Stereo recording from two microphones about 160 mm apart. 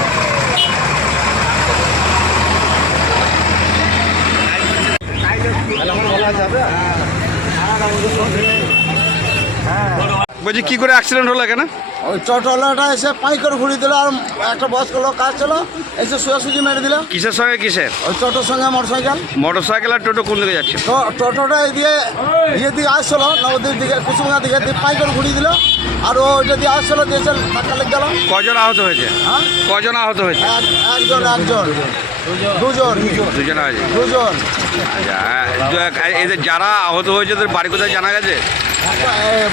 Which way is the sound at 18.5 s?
30° right (ahead or behind).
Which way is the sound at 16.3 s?
30° right (ahead or behind).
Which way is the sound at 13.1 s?
25° right (ahead or behind).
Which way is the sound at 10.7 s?
5° right (ahead or behind).